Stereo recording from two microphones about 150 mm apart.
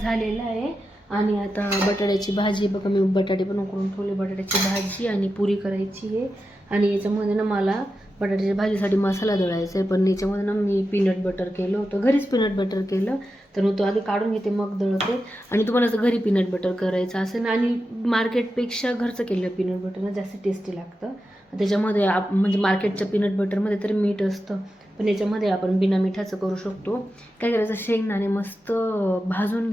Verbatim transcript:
झालेला आहे. आणि आता बटाट्याची भाजी बघा, मी बटाटे पण उकळून ठेवले. बटाट्याची भाजी आणि पुरी करायची आहे. आणि याच्यामध्ये ना मला बटाट्याच्या भाजीसाठी मसाला दळायचा आहे, पण याच्यामध्ये ना मी पीनट बटर केलं होतं, घरीच पीनट बटर केलं, तर मग तो आधी काढून घेते मग दळते. आणि तुम्हाला जर घरी पीनट बटर करायचं असेल ना, आणि मार्केटपेक्षा घरचं केलेलं पीनट बटर ना जास्त टेस्टी लागतं. त्याच्यामध्ये आप म्हणजे मार्केटच्या पीनट बटरमध्ये तर मीठ असतं, पण याच्यामध्ये आपण बिना मिठाचं करू शकतो. काय करायचं, शेंगदाणे मस्त भाजून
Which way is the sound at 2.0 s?
25° left (ahead or behind).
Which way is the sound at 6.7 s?
10° right (ahead or behind).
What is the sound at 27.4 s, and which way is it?
A woman's voice, 15° left (ahead or behind).